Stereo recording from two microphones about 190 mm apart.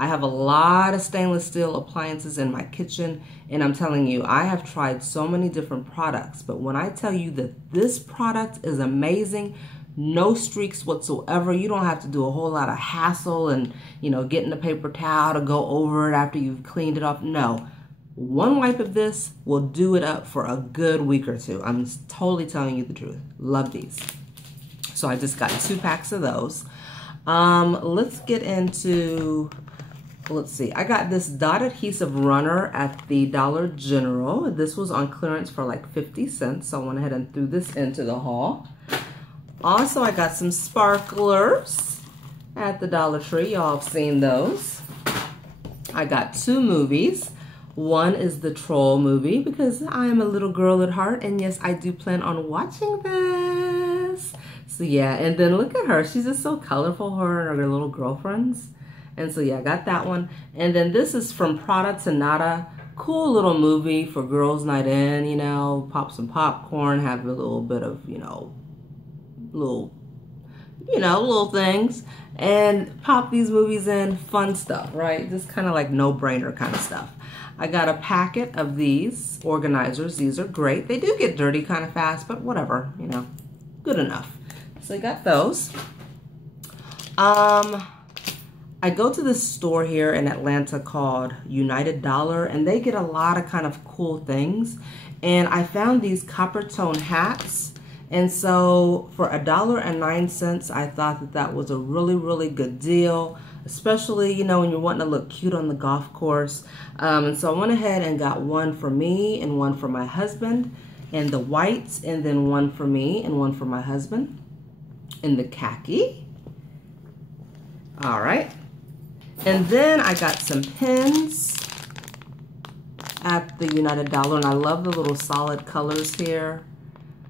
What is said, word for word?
I have a lot of stainless steel appliances in my kitchen, and I'm telling you, I have tried so many different products, but when I tell you that this product is amazing, no streaks whatsoever, you don't have to do a whole lot of hassle and, you know, getting a paper towel to go over it after you've cleaned it off. No, one wipe of this will do it up for a good week or two. I'm totally telling you the truth. Love these. So I just got two packs of those. Um, let's get into, let's see. I got this dot adhesive runner at the Dollar General. This was on clearance for like fifty cents. So I went ahead and threw this into the haul. Also, I got some sparklers at the Dollar Tree. Y'all have seen those. I got two movies. One is the Troll movie because I am a little girl at heart, and yes, I do plan on watching this. So yeah, and then look at her. She's just so colorful, her and her little girlfriends. And so yeah, I got that one. And then this is from Prada to Nada. Cool little movie for girls' night in, you know, pop some popcorn, have a little bit of, you know, little, you know, little things, and pop these movies in, fun stuff, right? Just kind of like no-brainer kind of stuff. I got a packet of these organizers. These are great. They do get dirty kind of fast, but whatever, you know, good enough. So I got those. Um, I go to this store here in Atlanta called United Dollar, and they get a lot of kind of cool things. And I found these copper tone hats. And so for a dollar and nine cents, I thought that that was a really, really good deal, especially, you know, when you're wanting to look cute on the golf course. Um, and so I went ahead and got one for me and one for my husband in the whites, and then one for me and one for my husband in the khaki. All right. And then I got some pins at the United Dollar, and I love the little solid colors here.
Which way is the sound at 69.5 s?
Centre (ahead or behind).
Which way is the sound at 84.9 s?
5° right (ahead or behind).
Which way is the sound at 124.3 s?
5° left (ahead or behind).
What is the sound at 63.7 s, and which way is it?
A woman's voice, centre (ahead or behind).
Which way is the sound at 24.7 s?
Centre (ahead or behind).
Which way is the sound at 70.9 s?
5° left (ahead or behind).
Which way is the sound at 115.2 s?
15° left (ahead or behind).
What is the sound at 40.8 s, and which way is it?
Speech, centre (ahead or behind).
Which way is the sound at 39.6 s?
15° left (ahead or behind).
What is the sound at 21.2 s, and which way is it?
Speech, 5° left (ahead or behind).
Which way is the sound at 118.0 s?
10° left (ahead or behind).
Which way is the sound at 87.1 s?
10° left (ahead or behind).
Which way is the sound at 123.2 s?
20° left (ahead or behind).